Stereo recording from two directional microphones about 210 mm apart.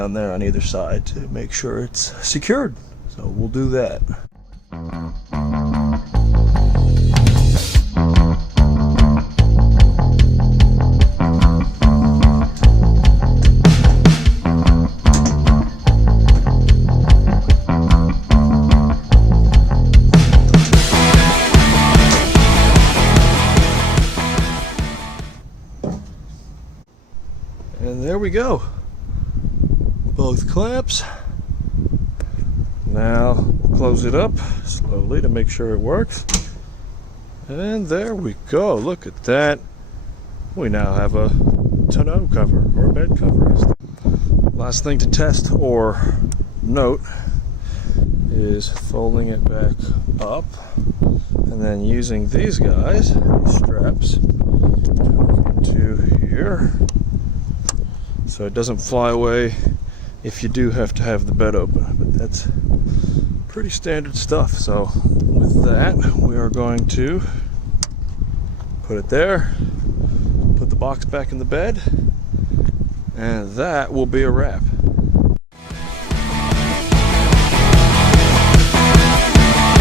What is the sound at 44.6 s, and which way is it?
Speech, 5° left (ahead or behind).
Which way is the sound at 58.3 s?
10° left (ahead or behind).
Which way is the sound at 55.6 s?
20° left (ahead or behind).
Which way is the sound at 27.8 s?
5° left (ahead or behind).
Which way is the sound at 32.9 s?
15° left (ahead or behind).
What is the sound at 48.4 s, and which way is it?
Speech, 20° left (ahead or behind).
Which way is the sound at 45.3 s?
15° left (ahead or behind).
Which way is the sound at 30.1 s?
Centre (ahead or behind).